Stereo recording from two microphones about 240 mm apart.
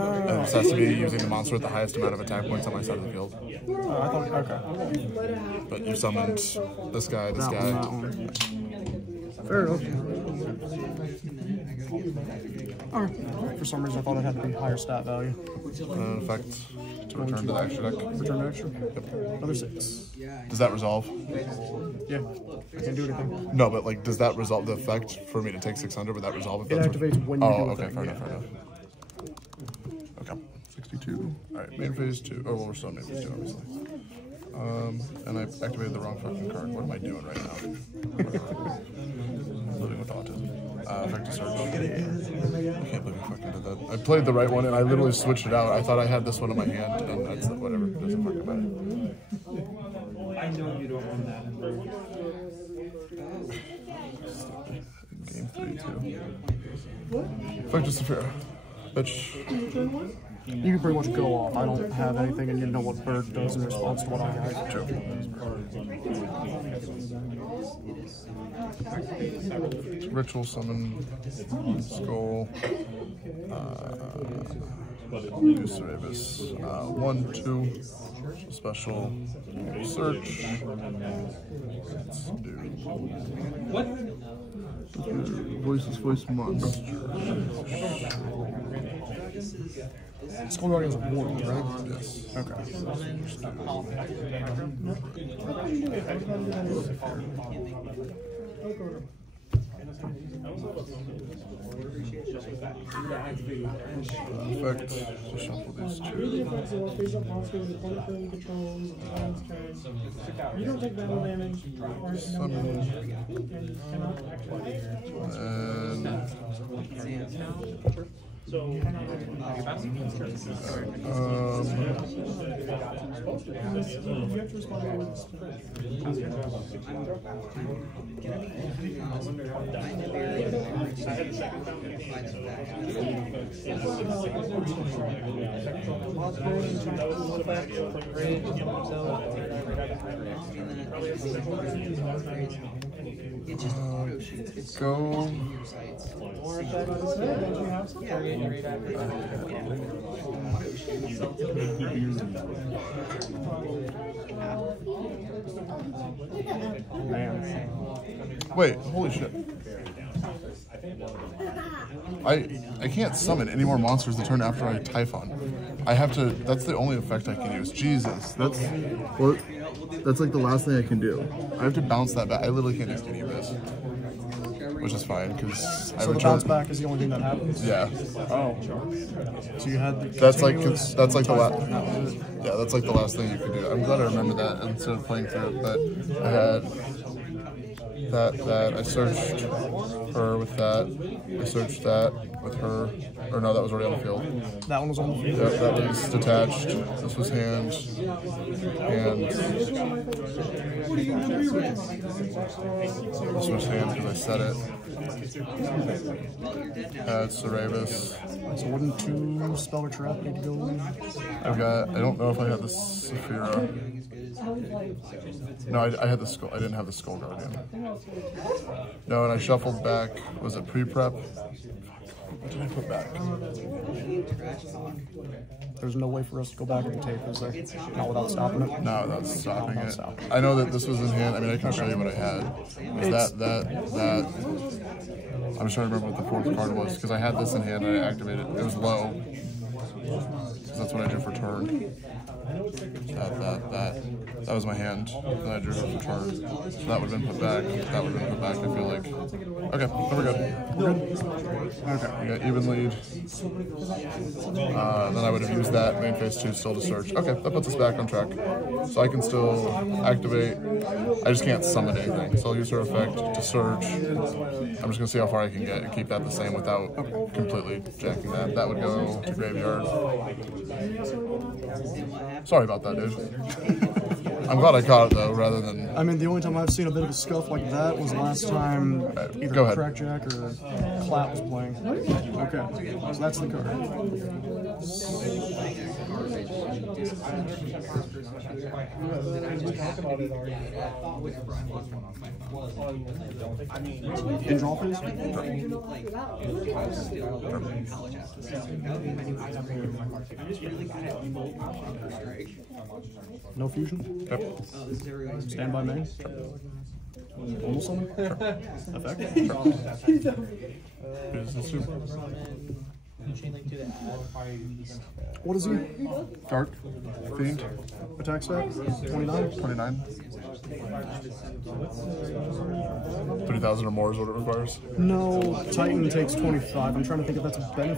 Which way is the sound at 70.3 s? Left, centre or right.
Left.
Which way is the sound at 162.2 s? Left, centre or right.
Centre.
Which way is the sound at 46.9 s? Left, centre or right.
Centre.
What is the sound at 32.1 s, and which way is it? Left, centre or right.
Speech, left.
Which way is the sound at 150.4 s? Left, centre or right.
Centre.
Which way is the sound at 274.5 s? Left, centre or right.
Left.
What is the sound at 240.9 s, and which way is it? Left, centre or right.
A man's voice, centre.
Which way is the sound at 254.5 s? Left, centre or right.
Centre.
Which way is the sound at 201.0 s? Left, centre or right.
Centre.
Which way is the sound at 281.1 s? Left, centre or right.
Centre.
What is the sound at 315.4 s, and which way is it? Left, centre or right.
Speech, centre.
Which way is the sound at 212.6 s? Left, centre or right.
Left.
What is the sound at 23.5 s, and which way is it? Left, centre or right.
A man's voice, centre.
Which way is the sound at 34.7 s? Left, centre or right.
Centre.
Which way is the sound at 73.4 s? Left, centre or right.
Centre.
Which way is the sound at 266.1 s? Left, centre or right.
Left.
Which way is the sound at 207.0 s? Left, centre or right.
Centre.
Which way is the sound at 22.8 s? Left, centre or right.
Centre.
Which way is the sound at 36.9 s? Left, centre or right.
Centre.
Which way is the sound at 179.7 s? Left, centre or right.
Centre.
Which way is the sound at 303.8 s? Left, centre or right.
Centre.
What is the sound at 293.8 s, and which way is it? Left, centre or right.
Speech, centre.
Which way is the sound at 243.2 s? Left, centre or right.
Centre.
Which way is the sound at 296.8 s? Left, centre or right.
Centre.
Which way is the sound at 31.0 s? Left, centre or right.
Centre.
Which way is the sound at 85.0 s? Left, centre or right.
Centre.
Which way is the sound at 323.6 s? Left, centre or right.
Left.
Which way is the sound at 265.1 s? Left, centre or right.
Centre.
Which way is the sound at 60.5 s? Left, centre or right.
Centre.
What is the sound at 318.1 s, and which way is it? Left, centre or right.
Speech, centre.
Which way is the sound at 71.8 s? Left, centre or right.
Centre.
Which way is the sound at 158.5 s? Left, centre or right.
Left.